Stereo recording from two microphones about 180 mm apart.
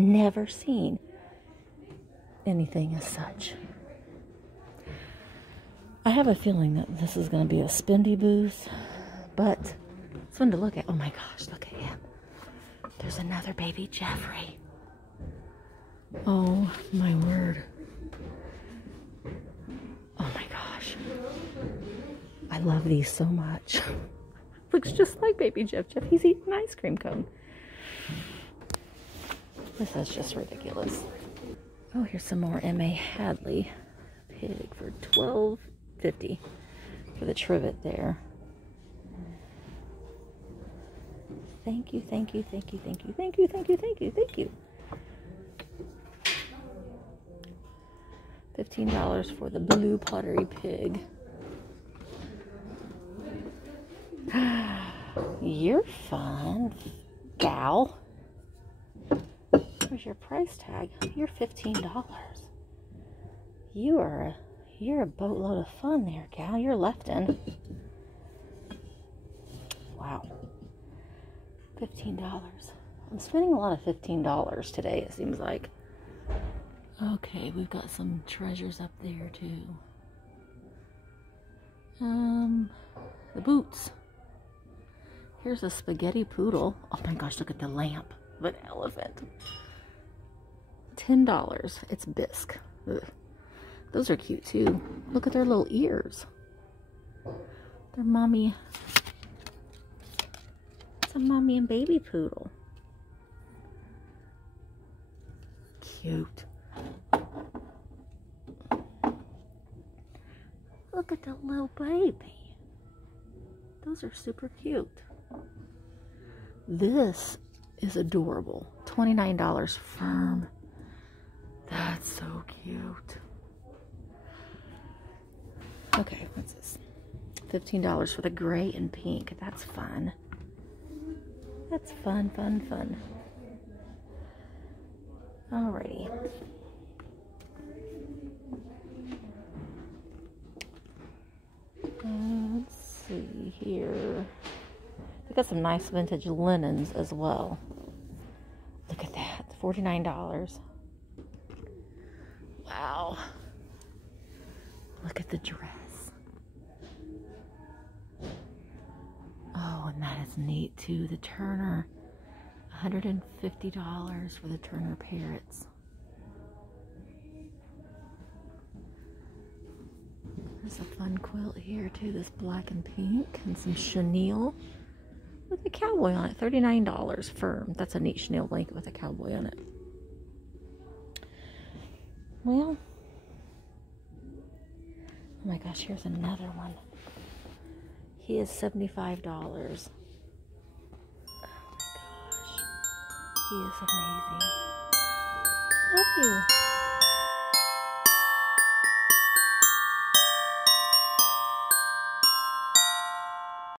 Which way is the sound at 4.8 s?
10° right (ahead or behind).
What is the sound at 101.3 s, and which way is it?
Speech, 30° left (ahead or behind).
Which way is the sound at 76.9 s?
25° left (ahead or behind).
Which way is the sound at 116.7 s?
15° left (ahead or behind).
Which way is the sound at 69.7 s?
Centre (ahead or behind).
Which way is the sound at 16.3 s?
25° left (ahead or behind).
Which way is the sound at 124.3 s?
25° left (ahead or behind).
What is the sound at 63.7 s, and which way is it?
Speech, 5° left (ahead or behind).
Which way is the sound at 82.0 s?
25° left (ahead or behind).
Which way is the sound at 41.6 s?
10° right (ahead or behind).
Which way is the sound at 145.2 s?
10° right (ahead or behind).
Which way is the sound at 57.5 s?
Centre (ahead or behind).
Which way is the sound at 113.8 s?
10° left (ahead or behind).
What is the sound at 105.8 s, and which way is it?
Speech, 15° left (ahead or behind).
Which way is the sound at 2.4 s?
15° right (ahead or behind).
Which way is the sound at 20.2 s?
10° left (ahead or behind).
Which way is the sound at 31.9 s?
10° right (ahead or behind).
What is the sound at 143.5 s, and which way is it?
Speech, centre (ahead or behind).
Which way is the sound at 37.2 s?
Centre (ahead or behind).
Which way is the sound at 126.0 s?
30° left (ahead or behind).